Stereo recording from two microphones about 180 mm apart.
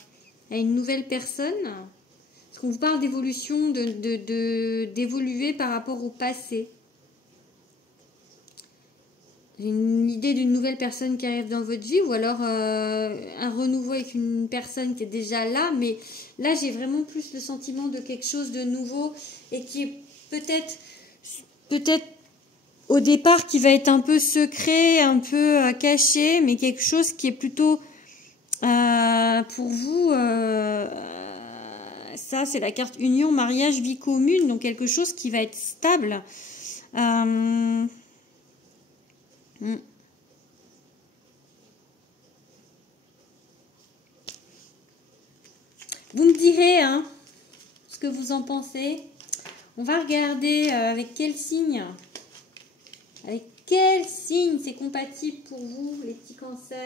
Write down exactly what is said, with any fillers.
à une nouvelle personne. Parce qu'on vous parle d'évolution, de, de, de, d'évoluer par rapport au passé. Une idée d'une nouvelle personne qui arrive dans votre vie, ou alors euh, un renouveau avec une personne qui est déjà là, mais là j'ai vraiment plus le sentiment de quelque chose de nouveau et qui est peut-être peut-être au départ qui va être un peu secret, un peu euh, caché, mais quelque chose qui est plutôt euh, pour vous, euh, ça c'est la carte union, mariage, vie commune, donc quelque chose qui va être stable. Euh, Hmm. Vous me direz hein, ce que vous en pensez. On va regarder euh, avec quel signe, avec quel signe c'est compatible pour vous, les petits cancers.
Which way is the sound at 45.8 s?
65° left (ahead or behind).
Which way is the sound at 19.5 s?
65° left (ahead or behind).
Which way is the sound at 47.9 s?
65° left (ahead or behind).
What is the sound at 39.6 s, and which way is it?
Speech, 45° left (ahead or behind).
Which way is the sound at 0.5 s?
55° left (ahead or behind).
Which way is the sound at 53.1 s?
60° left (ahead or behind).